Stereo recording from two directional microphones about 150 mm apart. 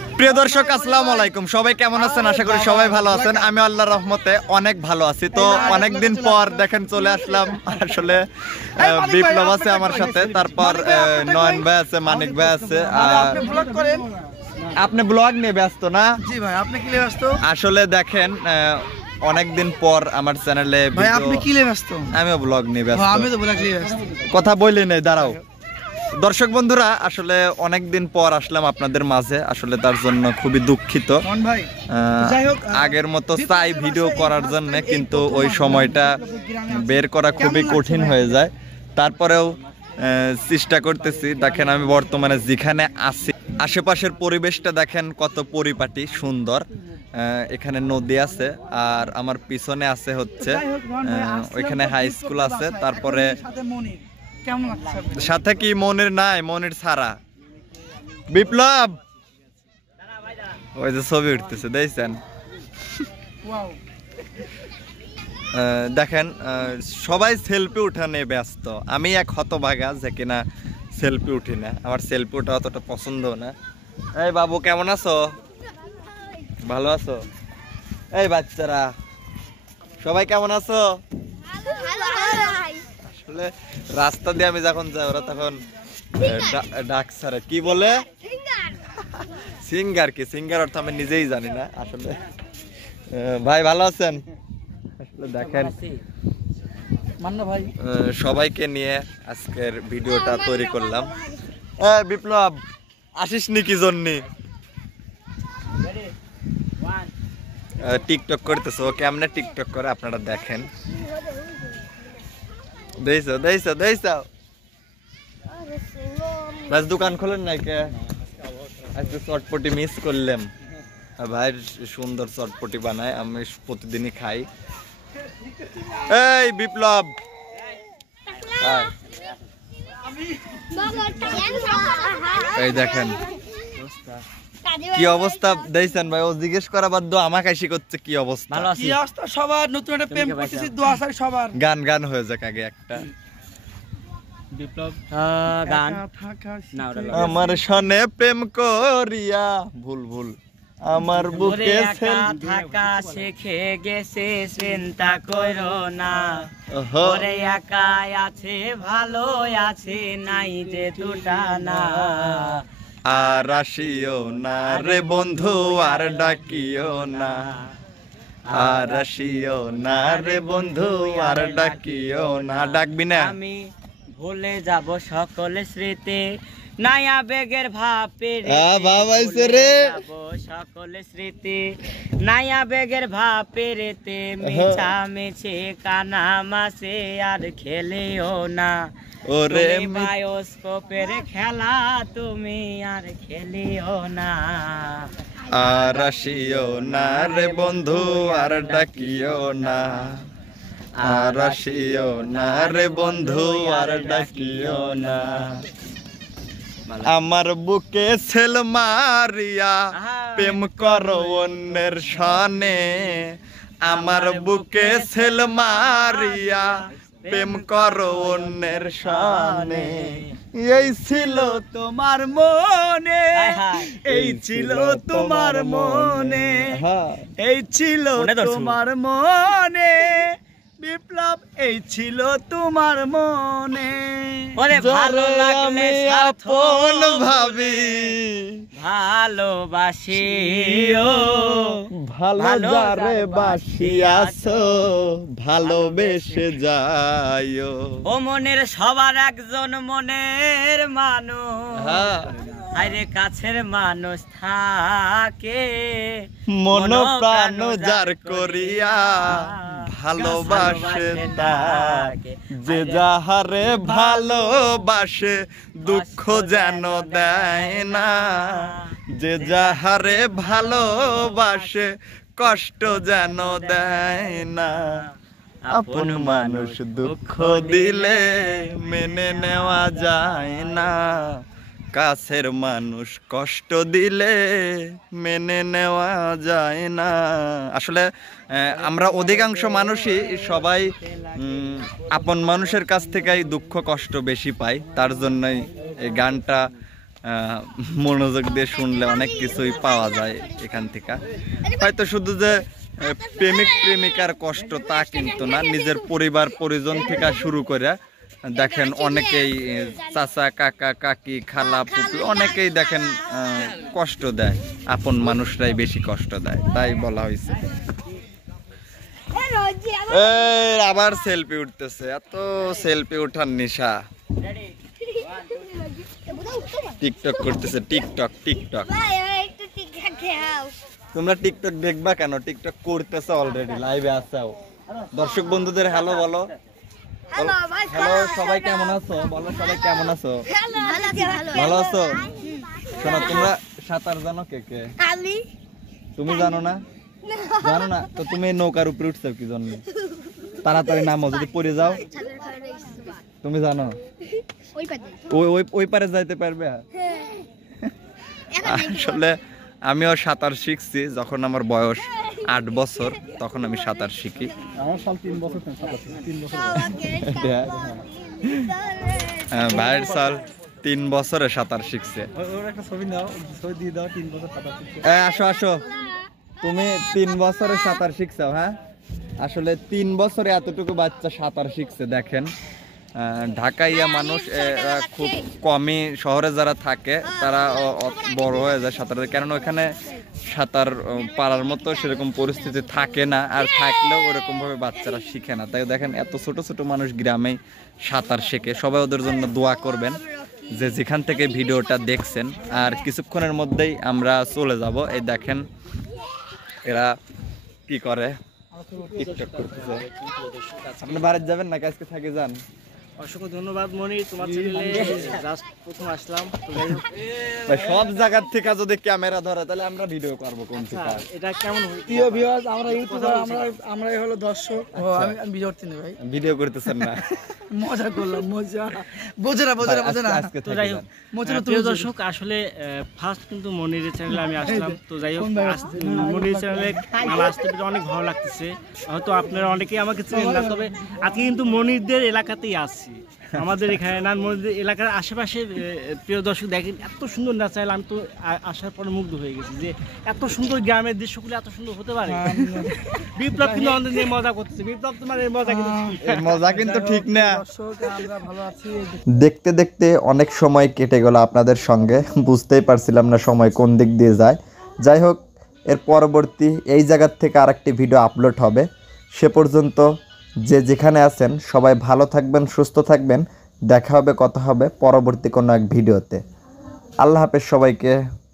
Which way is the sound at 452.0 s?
5° right (ahead or behind).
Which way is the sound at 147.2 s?
10° left (ahead or behind).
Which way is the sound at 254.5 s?
Centre (ahead or behind).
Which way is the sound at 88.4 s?
60° right (ahead or behind).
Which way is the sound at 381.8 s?
90° right.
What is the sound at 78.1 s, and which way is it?
Speech, 10° right (ahead or behind).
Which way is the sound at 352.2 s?
5° right (ahead or behind).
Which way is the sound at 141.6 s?
20° left (ahead or behind).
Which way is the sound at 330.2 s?
90° left.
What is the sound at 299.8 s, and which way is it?
Speech, 25° right (ahead or behind).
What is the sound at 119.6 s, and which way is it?
Speech, 5° right (ahead or behind).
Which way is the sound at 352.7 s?
25° right (ahead or behind).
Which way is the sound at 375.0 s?
45° right (ahead or behind).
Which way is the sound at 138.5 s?
25° right (ahead or behind).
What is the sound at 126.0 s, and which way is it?
Speech, centre (ahead or behind).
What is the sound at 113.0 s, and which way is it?
Speech, 15° left (ahead or behind).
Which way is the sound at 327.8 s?
35° left (ahead or behind).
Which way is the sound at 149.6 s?
25° right (ahead or behind).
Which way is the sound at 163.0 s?
15° left (ahead or behind).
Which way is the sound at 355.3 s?
55° right (ahead or behind).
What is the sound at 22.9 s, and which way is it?
Speech, 45° left (ahead or behind).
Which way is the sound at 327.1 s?
45° left (ahead or behind).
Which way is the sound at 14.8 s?
20° right (ahead or behind).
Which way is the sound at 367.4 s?
40° right (ahead or behind).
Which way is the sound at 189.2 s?
45° left (ahead or behind).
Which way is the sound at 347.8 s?
50° right (ahead or behind).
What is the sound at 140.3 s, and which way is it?
Speech, 30° right (ahead or behind).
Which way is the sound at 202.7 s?
30° left (ahead or behind).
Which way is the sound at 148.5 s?
10° left (ahead or behind).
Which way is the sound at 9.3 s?
15° right (ahead or behind).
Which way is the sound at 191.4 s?
20° right (ahead or behind).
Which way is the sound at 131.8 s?
20° left (ahead or behind).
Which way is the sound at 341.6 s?
35° right (ahead or behind).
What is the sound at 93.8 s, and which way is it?
Speech, 40° left (ahead or behind).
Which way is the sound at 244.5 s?
70° left (ahead or behind).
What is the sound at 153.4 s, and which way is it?
Mantra, 10° right (ahead or behind).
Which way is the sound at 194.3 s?
15° right (ahead or behind).